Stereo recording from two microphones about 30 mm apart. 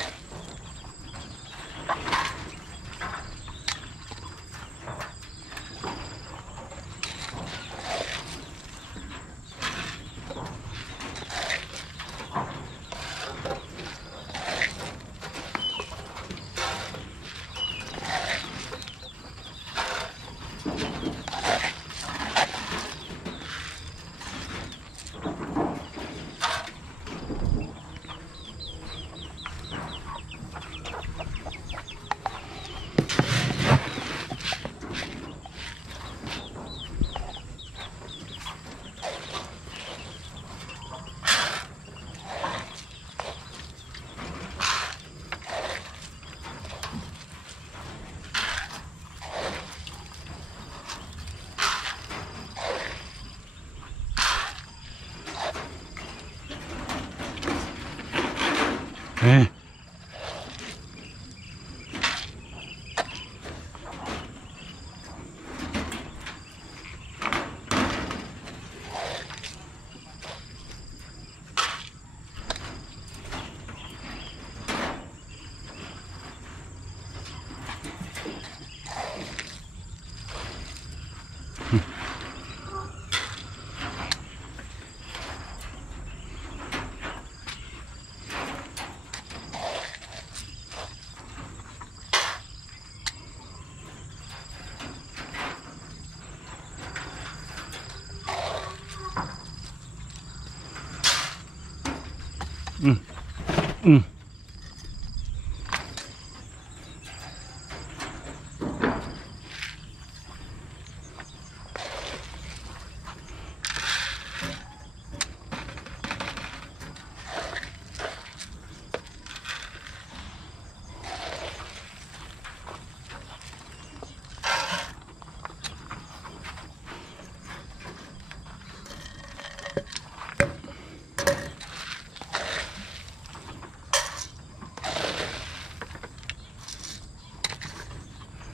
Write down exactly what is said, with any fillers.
Eh. Mm. Mm.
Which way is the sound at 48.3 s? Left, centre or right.
Right.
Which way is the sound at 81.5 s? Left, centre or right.
Right.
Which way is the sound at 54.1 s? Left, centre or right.
Right.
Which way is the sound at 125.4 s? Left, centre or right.
Right.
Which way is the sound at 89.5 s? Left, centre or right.
Right.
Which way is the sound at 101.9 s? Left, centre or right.
Centre.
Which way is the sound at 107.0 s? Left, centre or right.
Right.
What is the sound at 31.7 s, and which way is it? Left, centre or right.
Chicken, centre.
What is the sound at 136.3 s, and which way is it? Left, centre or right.
Vehicle, right.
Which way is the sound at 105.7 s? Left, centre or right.
Right.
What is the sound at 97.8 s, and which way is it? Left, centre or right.
Wild animals, right.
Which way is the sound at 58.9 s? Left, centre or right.
Centre.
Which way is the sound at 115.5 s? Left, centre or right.
Right.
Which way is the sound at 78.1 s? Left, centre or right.
Centre.